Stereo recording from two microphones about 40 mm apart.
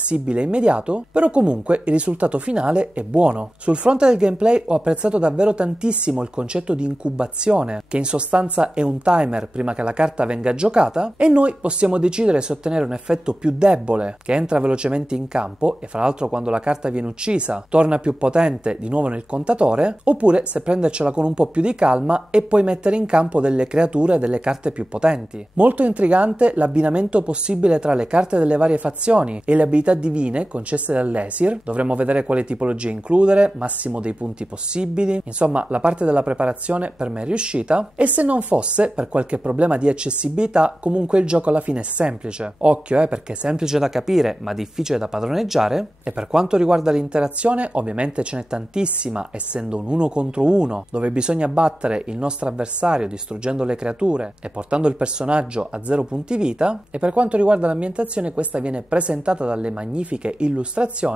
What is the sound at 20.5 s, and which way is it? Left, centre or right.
Speech, right.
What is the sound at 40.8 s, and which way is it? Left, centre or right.
Speech, right.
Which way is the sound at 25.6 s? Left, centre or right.
Right.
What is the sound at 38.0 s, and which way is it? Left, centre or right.
Speech, right.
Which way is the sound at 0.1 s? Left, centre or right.
Right.